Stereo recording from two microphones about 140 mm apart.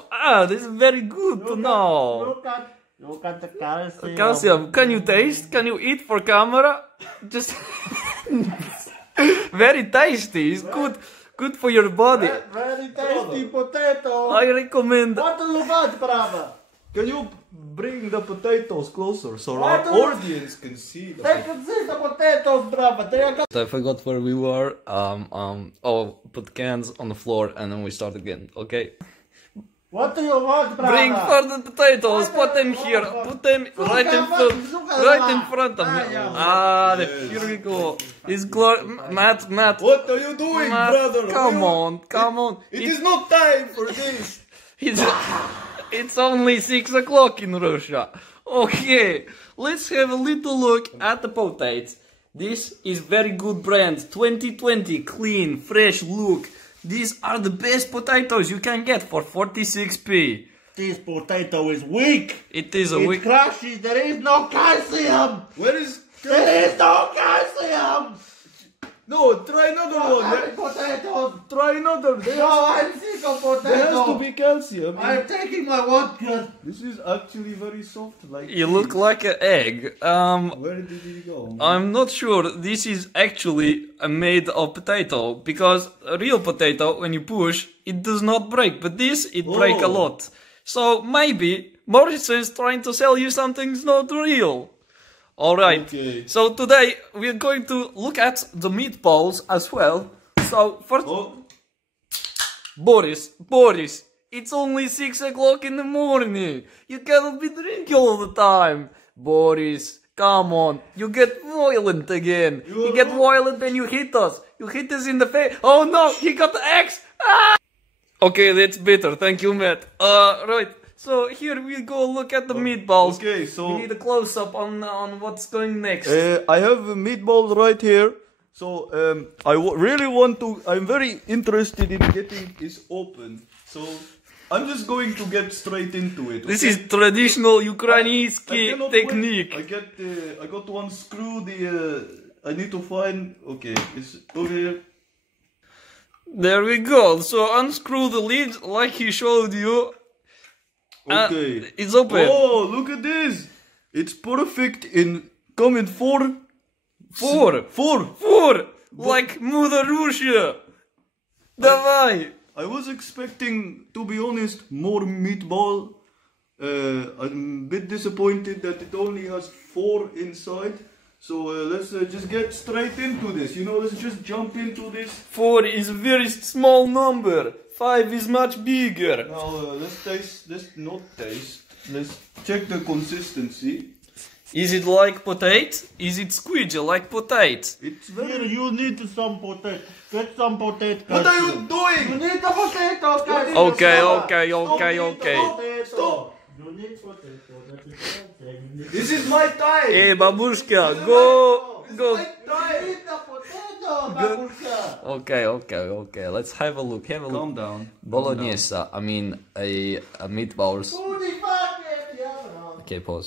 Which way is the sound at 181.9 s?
5° right (ahead or behind).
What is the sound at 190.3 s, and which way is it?
Speech, 65° right (ahead or behind).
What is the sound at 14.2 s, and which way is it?
A woman's voice, 15° right (ahead or behind).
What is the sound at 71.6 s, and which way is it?
A man's voice, 10° left (ahead or behind).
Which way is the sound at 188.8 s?
70° right (ahead or behind).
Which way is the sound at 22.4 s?
55° right (ahead or behind).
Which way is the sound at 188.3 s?
45° right (ahead or behind).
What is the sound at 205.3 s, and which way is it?
Speech, 15° left (ahead or behind).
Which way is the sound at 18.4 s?
25° right (ahead or behind).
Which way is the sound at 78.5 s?
20° right (ahead or behind).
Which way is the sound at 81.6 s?
Centre (ahead or behind).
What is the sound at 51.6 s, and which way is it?
Speech, 40° right (ahead or behind).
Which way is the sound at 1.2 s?
15° right (ahead or behind).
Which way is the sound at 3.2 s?
35° right (ahead or behind).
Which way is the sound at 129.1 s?
Centre (ahead or behind).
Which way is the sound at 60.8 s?
90° right.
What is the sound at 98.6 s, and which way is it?
A man's voice, 15° left (ahead or behind).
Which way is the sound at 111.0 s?
Centre (ahead or behind).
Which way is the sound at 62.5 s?
Centre (ahead or behind).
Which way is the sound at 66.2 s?
70° right (ahead or behind).